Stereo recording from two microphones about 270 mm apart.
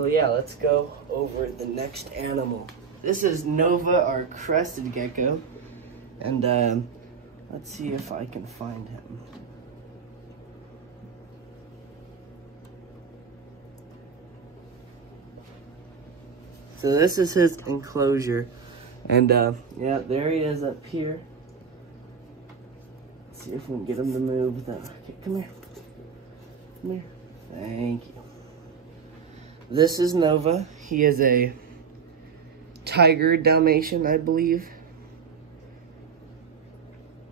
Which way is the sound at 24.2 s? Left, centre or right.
Right.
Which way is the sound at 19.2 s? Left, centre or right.
Right.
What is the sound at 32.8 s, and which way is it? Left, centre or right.
Speech, right.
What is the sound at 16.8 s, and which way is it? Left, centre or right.
Speech, centre.